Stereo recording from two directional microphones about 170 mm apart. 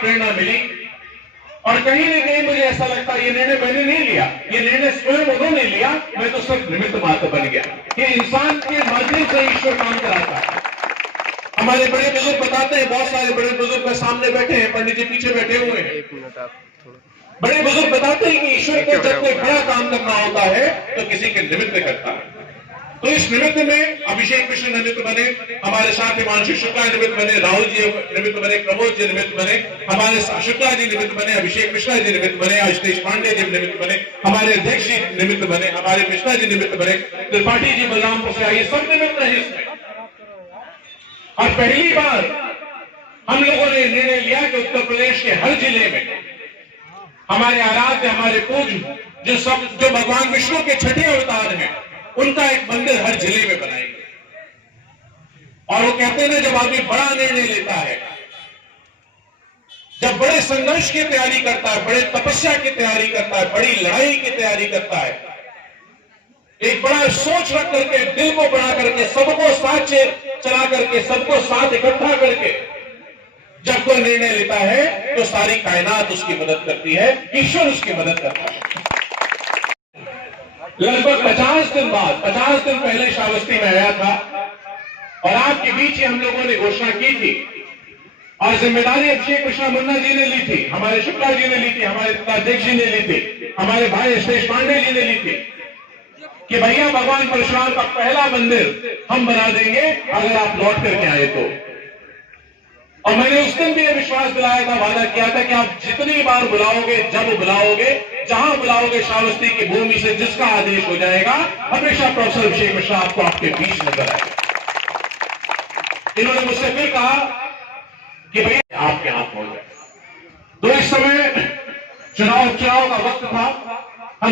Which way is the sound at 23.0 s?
50° right (ahead or behind).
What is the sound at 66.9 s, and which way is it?
Speech, 50° right (ahead or behind).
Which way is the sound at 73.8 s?
50° right (ahead or behind).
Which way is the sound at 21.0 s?
50° right (ahead or behind).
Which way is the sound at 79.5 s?
45° left (ahead or behind).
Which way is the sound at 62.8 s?
50° right (ahead or behind).